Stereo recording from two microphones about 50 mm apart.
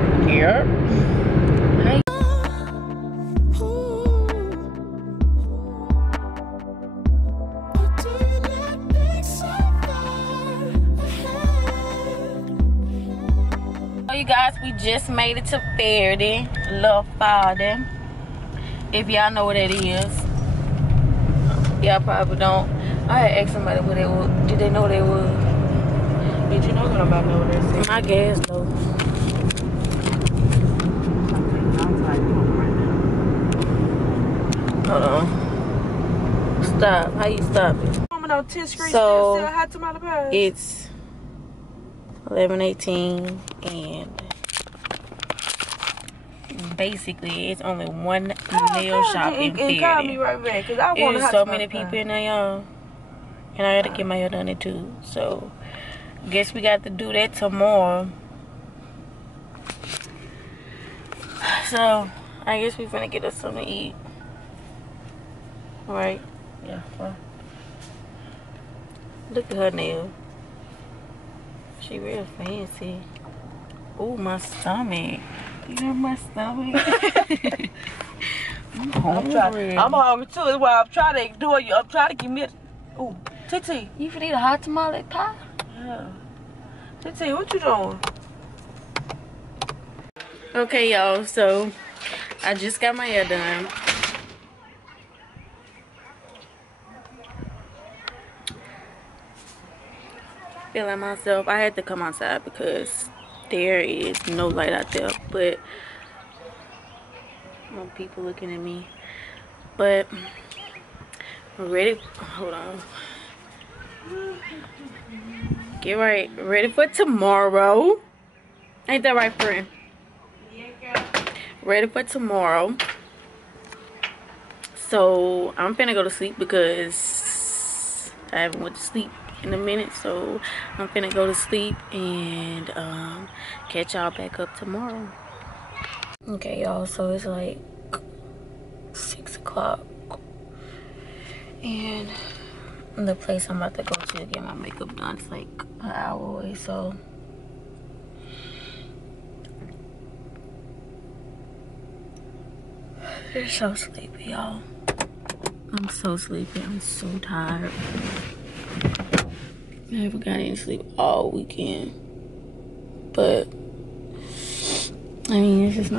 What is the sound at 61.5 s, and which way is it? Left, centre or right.
Dog, centre.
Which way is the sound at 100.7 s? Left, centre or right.
Centre.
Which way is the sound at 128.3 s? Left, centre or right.
Centre.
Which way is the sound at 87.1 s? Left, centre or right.
Right.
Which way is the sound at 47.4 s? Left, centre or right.
Centre.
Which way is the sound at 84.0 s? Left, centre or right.
Left.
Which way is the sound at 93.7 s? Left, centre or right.
Centre.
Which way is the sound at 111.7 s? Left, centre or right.
Centre.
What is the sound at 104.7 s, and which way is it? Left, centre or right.
Speech, centre.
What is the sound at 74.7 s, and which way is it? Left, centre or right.
Speech, centre.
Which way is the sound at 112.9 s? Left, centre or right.
Centre.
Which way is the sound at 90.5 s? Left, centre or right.
Centre.